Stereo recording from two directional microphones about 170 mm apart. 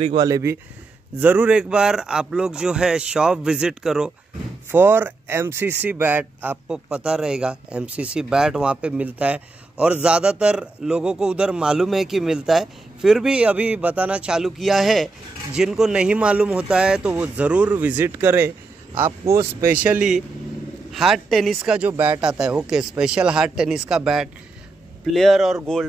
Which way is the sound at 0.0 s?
25° right (ahead or behind).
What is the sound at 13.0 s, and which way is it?
Speech, 5° right (ahead or behind).